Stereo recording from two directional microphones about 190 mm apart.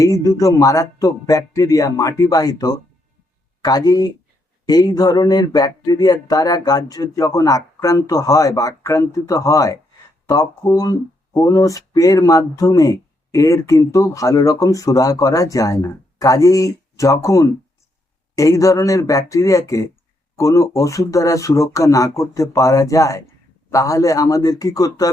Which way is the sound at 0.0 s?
15° left (ahead or behind).